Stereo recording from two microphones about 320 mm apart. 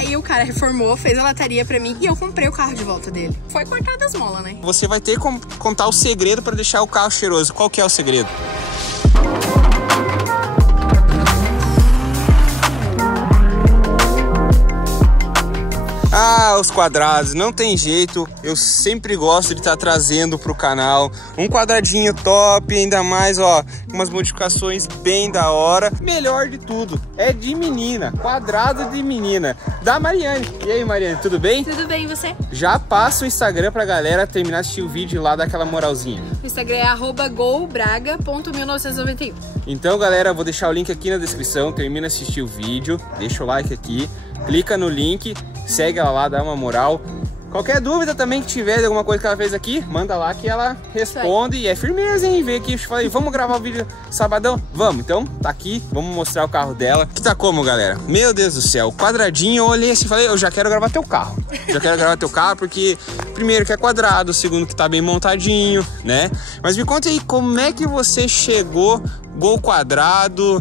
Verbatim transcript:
Aí o cara reformou, fez a lataria pra mim e eu comprei o carro de volta dele. Foi cortada as molas, né? Você vai ter que contar o segredo pra deixar o carro cheiroso. Qual que é o segredo? Ah, os quadrados, não tem jeito, eu sempre gosto de estar trazendo pro canal um quadradinho top, ainda mais, ó, umas modificações bem da hora. Melhor de tudo, é de menina, quadrado de menina, da Mariane. E aí, Mariane, tudo bem? Tudo bem, e você? Já passa o Instagram pra galera terminar de assistir o vídeo lá daquela moralzinha. O Instagram é arroba golbraga ponto mil novecentos e noventa e um. Então, galera, vou deixar o link aqui na descrição, termina de assistir o vídeo, deixa o like aqui, clica no link, segue ela lá, dá uma moral. Qualquer dúvida também que tiver de alguma coisa que ela fez aqui, manda lá que ela responde. E é firmeza, hein? Vem aqui, eu falei, vamos gravar o vídeo sabadão? Vamos, então tá aqui, vamos mostrar o carro dela. Que tá como, galera? Meu Deus do céu, quadradinho, eu olhei assim e falei, eu já quero gravar teu carro. Já quero gravar teu carro porque, primeiro, que é quadrado, segundo, que tá bem montadinho, né? Mas me conta aí, como é que você chegou Gol quadrado?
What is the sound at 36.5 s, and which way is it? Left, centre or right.
Speech, centre.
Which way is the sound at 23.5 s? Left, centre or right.
Centre.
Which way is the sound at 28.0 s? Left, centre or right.
Centre.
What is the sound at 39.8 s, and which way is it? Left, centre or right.
Speech, centre.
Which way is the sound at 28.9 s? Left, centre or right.
Centre.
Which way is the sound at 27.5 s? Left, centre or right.
Centre.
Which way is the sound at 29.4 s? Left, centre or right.
Centre.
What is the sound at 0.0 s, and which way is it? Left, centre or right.
Speech, left.